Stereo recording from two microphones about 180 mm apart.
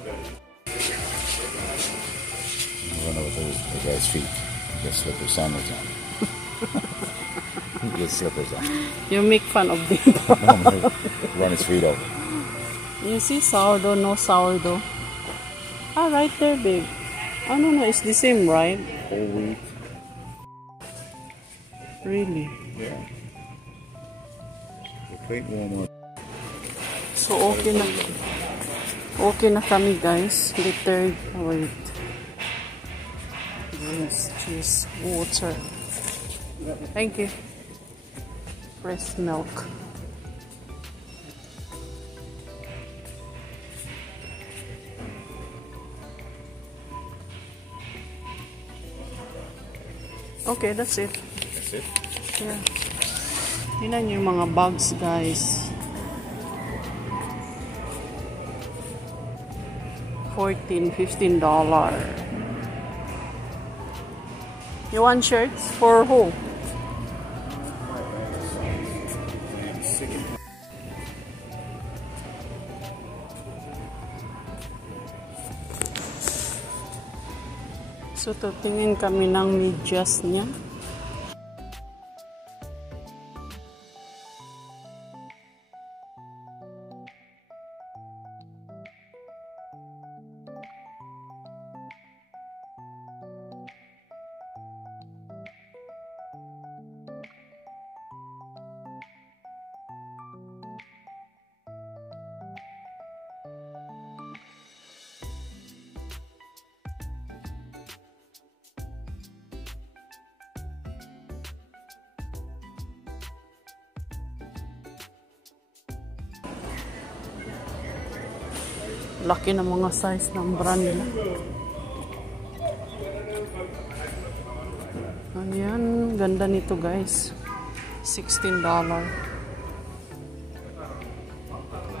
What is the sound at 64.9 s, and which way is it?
Speech, 15° left (ahead or behind).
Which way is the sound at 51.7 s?
45° left (ahead or behind).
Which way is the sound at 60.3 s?
Centre (ahead or behind).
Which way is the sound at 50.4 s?
10° left (ahead or behind).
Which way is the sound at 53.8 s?
Centre (ahead or behind).